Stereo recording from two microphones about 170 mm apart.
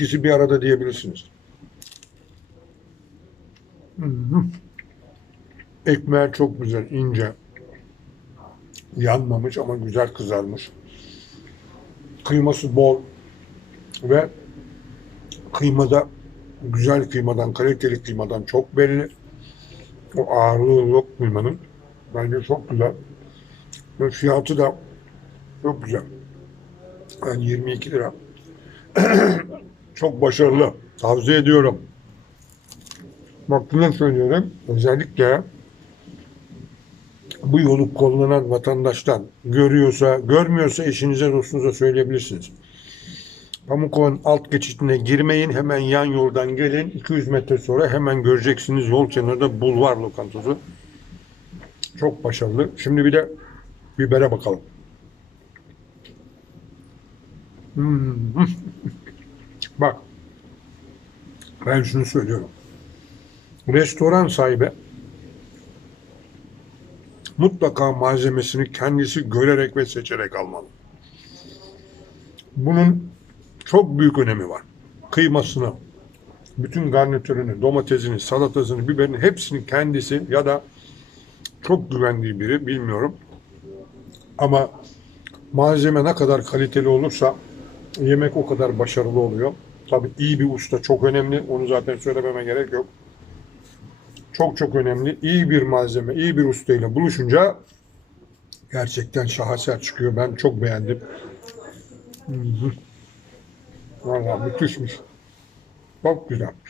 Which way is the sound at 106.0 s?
20° right (ahead or behind).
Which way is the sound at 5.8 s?
20° right (ahead or behind).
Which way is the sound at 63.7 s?
20° right (ahead or behind).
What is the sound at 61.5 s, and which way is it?
Speech, 20° right (ahead or behind).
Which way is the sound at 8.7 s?
20° right (ahead or behind).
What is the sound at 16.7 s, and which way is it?
A man's voice, 20° right (ahead or behind).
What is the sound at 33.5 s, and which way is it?
A man's voice, 20° right (ahead or behind).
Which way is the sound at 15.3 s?
20° right (ahead or behind).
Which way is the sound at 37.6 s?
20° right (ahead or behind).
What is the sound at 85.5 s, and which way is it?
Speech, 20° right (ahead or behind).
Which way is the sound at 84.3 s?
15° right (ahead or behind).